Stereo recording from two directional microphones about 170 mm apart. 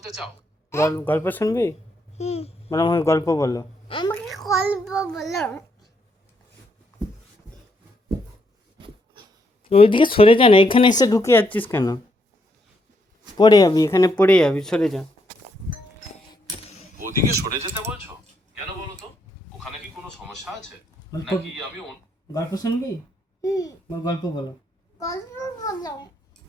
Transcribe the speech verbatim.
গল্প শুনবি? হুম, মানে আমাকে গল্প বলো। আমাকে গল্প বলো। ওইদিকে সরে যা না, এখানে এসে ঢুকে যাচ্ছিস কেন? পড়ে যাবি, এখানে পড়ে যাবি, সরে যা। ওদিকে সরে যেতে বলছো কেন বলো তো? ওখানে কি কোনো সমস্যা আছে নাকি? আমি গল্প শুনবি? হুম, গল্প বলো। গল্প বলো।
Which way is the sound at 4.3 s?
Centre (ahead or behind).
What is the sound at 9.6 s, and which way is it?
Speech, 35° left (ahead or behind).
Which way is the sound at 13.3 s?
25° left (ahead or behind).